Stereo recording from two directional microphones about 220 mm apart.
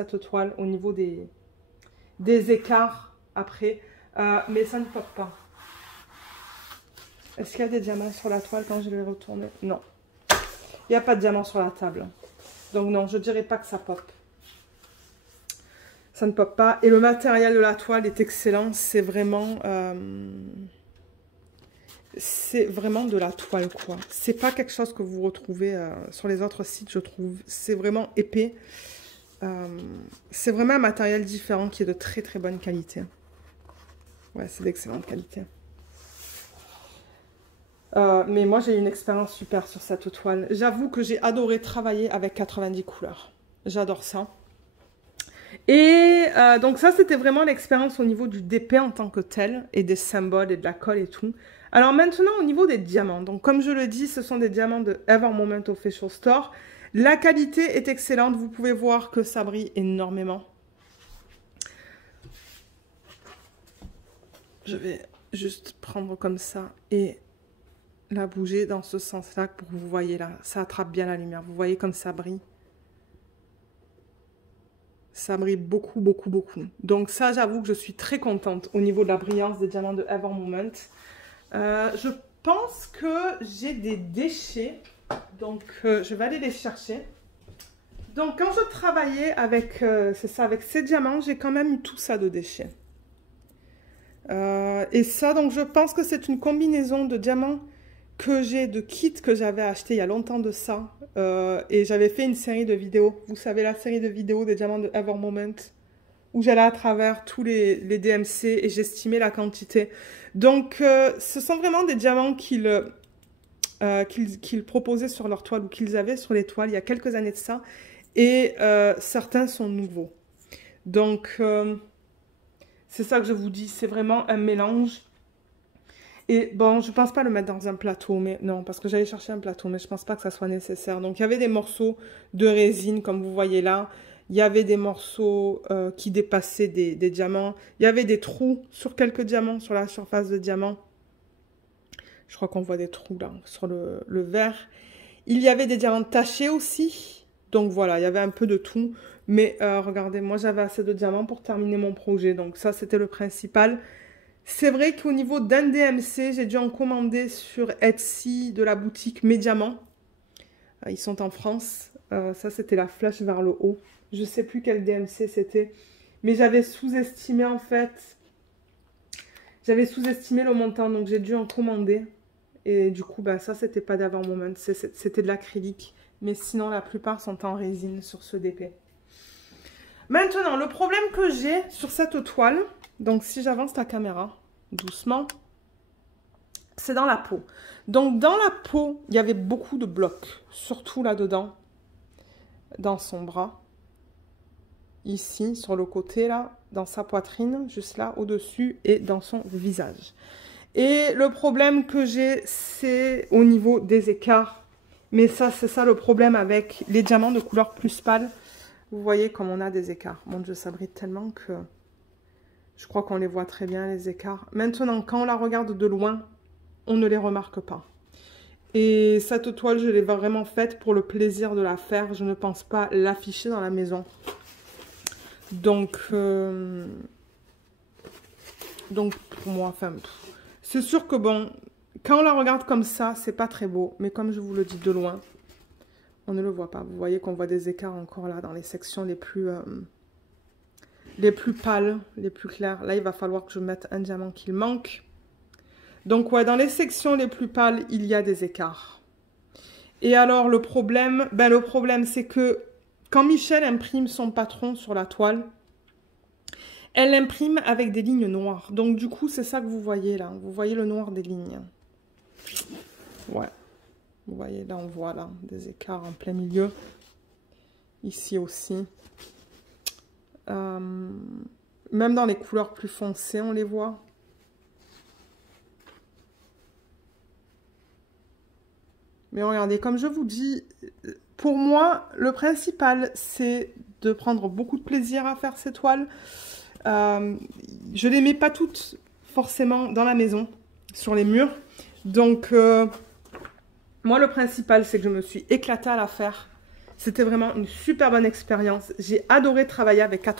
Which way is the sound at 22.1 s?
35° right (ahead or behind).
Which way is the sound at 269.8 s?
25° right (ahead or behind).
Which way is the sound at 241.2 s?
20° right (ahead or behind).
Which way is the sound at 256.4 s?
25° right (ahead or behind).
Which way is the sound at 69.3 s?
45° right (ahead or behind).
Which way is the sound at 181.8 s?
35° right (ahead or behind).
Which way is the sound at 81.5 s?
55° right (ahead or behind).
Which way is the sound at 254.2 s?
25° right (ahead or behind).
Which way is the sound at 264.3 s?
25° right (ahead or behind).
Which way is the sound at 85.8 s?
45° left (ahead or behind).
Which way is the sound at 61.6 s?
45° right (ahead or behind).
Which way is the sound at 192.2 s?
20° right (ahead or behind).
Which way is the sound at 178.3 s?
60° left (ahead or behind).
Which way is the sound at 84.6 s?
55° left (ahead or behind).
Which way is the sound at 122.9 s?
55° right (ahead or behind).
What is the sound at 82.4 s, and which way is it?
A woman's voice, 40° right (ahead or behind).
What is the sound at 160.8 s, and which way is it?
Speech, 35° right (ahead or behind).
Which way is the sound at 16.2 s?
55° right (ahead or behind).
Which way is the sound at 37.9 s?
55° right (ahead or behind).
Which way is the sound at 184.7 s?
25° right (ahead or behind).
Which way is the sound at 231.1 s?
30° right (ahead or behind).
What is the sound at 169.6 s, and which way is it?
Speech, 55° right (ahead or behind).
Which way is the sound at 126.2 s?
55° right (ahead or behind).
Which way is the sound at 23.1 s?
30° right (ahead or behind).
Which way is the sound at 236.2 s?
15° right (ahead or behind).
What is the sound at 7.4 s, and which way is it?
Speech, 45° right (ahead or behind).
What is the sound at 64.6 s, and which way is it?
Speech, 50° right (ahead or behind).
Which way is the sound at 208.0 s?
25° right (ahead or behind).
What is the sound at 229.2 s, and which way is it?
Speech, 25° right (ahead or behind).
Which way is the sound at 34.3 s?
45° right (ahead or behind).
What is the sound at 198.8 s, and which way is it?
Speech, 45° right (ahead or behind).